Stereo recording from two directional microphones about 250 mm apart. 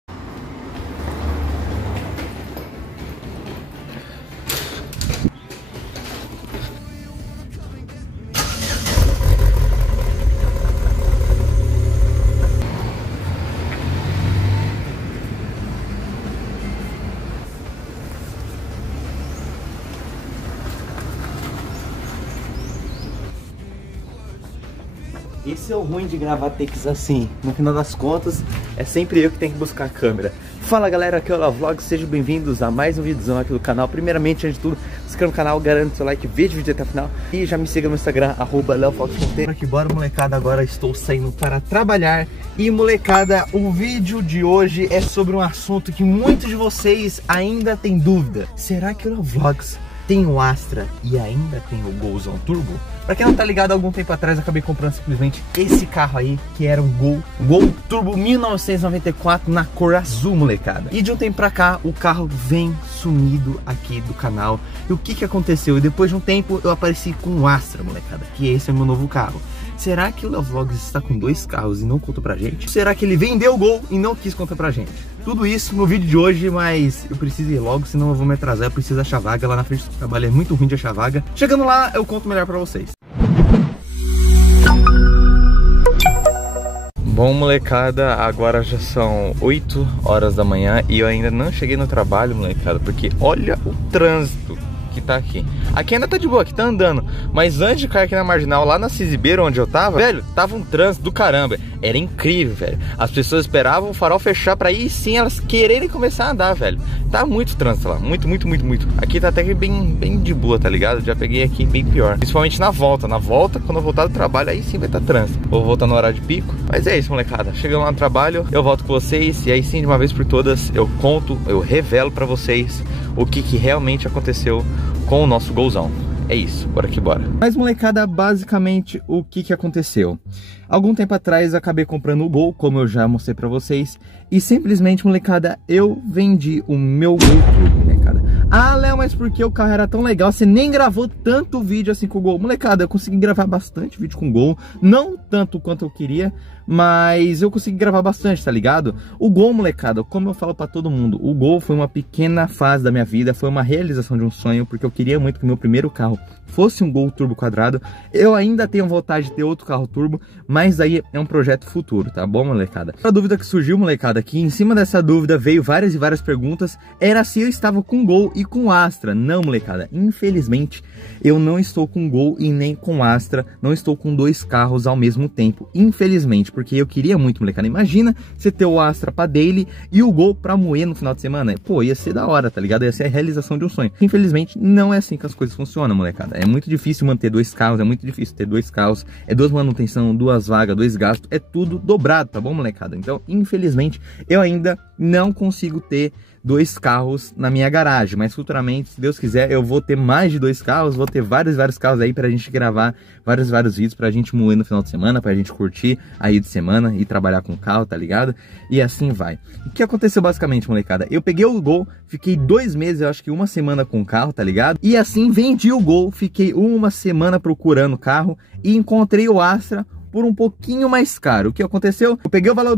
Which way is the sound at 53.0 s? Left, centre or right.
Centre.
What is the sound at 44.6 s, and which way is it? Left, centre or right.
Speech, centre.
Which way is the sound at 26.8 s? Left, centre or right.
Centre.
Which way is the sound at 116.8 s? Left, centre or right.
Centre.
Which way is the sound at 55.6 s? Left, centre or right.
Centre.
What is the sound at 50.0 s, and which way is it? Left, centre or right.
Speech, centre.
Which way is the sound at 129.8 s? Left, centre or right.
Centre.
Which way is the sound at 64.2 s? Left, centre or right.
Centre.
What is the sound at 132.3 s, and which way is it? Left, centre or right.
Speech, centre.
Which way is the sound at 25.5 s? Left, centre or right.
Centre.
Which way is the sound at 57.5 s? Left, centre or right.
Centre.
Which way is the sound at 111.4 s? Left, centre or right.
Right.